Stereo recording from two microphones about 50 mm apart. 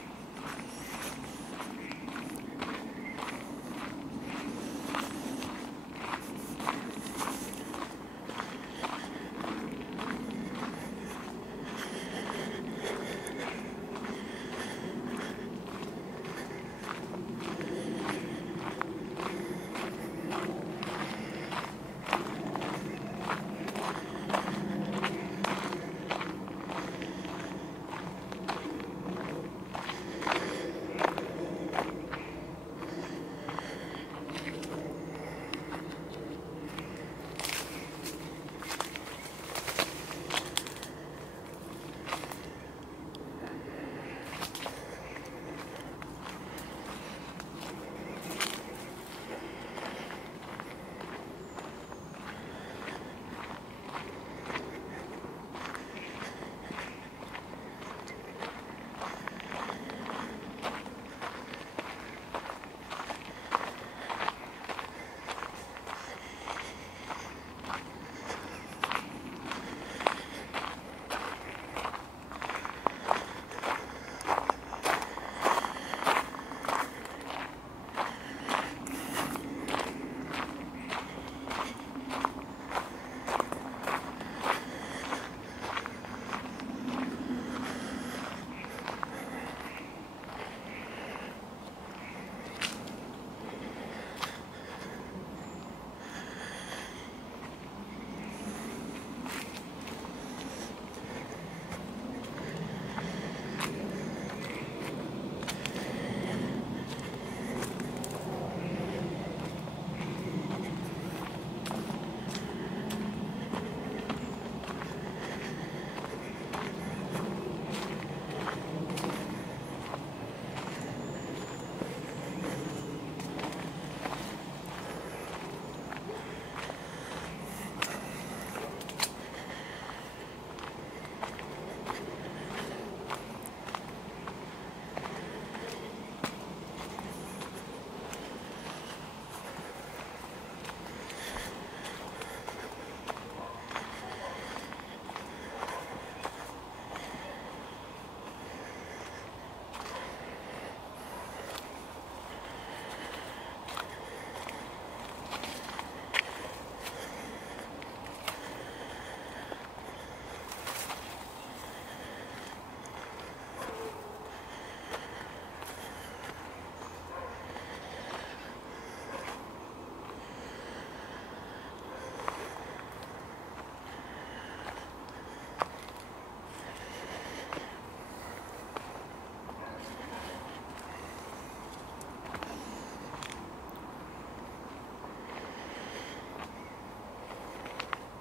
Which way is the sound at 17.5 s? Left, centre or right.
Centre.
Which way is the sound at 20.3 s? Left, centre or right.
Centre.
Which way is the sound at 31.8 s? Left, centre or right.
Left.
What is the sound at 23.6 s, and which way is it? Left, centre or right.
Walk, centre.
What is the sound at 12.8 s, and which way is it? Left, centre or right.
Vehicle, centre.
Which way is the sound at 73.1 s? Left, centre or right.
Centre.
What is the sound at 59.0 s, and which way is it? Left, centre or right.
Walk, centre.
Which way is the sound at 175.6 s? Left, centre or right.
Right.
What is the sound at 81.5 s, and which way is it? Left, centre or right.
Walk, centre.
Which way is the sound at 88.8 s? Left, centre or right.
Centre.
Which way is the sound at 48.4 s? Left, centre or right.
Left.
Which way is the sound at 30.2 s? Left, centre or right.
Centre.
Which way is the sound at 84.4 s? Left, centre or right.
Centre.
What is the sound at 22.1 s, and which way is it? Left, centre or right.
Walk, centre.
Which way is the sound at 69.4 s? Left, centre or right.
Centre.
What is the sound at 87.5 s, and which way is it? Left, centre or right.
Vehicle, centre.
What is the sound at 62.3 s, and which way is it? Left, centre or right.
Walk, centre.